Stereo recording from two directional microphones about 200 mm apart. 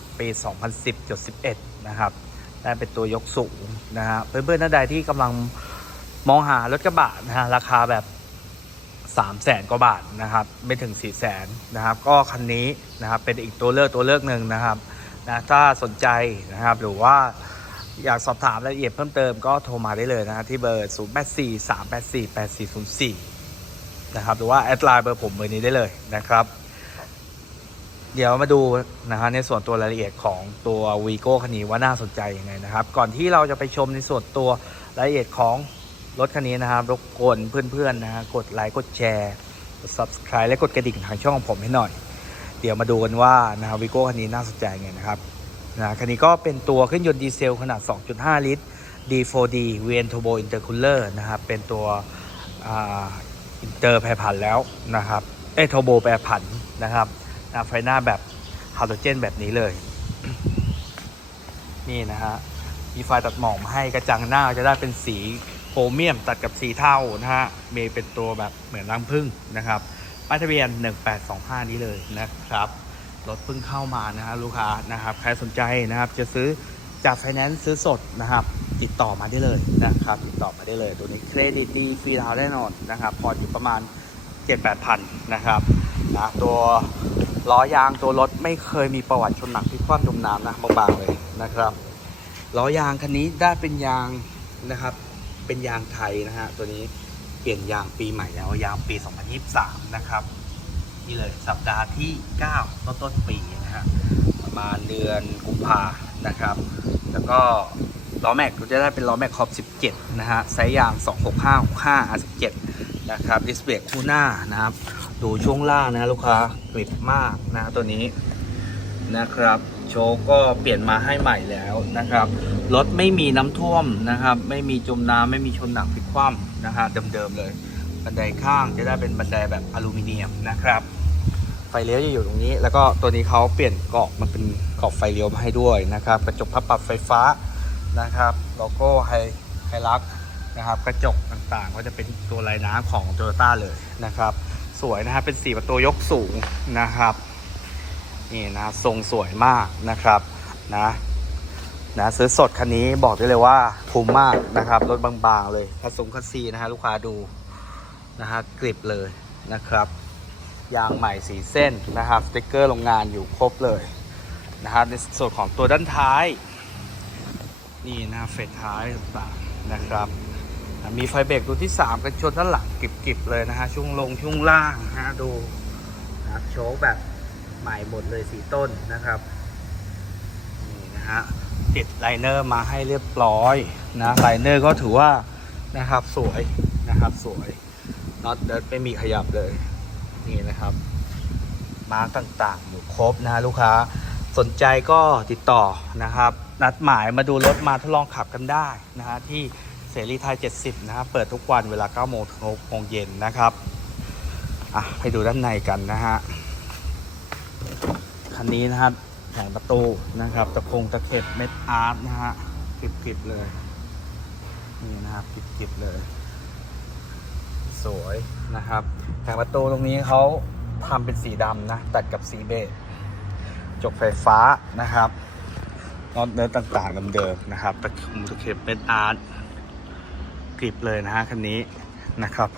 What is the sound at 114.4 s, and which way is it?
Speech, 20° right (ahead or behind).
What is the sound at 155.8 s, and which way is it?
Speech, 5° left (ahead or behind).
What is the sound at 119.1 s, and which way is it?
Speech, 10° left (ahead or behind).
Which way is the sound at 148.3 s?
5° right (ahead or behind).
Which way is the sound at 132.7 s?
5° right (ahead or behind).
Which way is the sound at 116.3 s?
5° left (ahead or behind).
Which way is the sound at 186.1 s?
5° right (ahead or behind).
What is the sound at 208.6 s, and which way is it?
Speech, 20° left (ahead or behind).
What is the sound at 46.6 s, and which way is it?
Speech, 5° right (ahead or behind).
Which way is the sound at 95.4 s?
Centre (ahead or behind).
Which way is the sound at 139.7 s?
5° right (ahead or behind).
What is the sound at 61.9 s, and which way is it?
Speech, 5° right (ahead or behind).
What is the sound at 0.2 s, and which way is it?
Speech, 10° right (ahead or behind).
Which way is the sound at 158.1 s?
5° right (ahead or behind).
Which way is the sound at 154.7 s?
Centre (ahead or behind).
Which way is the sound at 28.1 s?
5° right (ahead or behind).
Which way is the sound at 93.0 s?
5° right (ahead or behind).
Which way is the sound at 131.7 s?
10° left (ahead or behind).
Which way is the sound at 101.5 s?
5° right (ahead or behind).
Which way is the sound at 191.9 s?
5° left (ahead or behind).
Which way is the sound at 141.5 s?
5° left (ahead or behind).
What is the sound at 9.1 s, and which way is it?
Speech, centre (ahead or behind).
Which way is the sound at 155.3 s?
30° left (ahead or behind).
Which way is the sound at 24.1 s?
Centre (ahead or behind).